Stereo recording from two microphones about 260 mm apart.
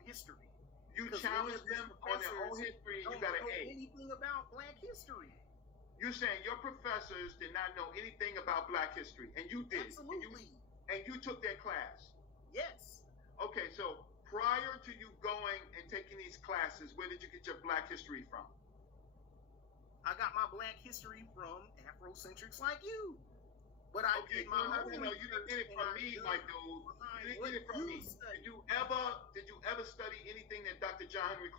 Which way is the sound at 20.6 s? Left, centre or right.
Centre.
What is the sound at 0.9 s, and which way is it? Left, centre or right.
A man's voice, centre.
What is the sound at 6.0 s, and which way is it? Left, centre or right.
A man's voice, centre.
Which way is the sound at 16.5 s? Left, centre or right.
Centre.